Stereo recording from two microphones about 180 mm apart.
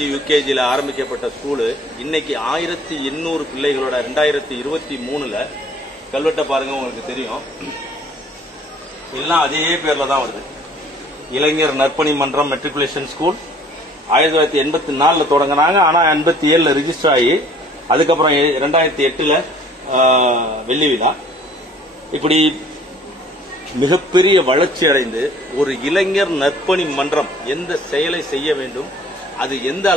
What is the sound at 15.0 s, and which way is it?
A man's voice, 20° right (ahead or behind).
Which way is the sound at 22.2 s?
35° right (ahead or behind).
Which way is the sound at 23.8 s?
25° right (ahead or behind).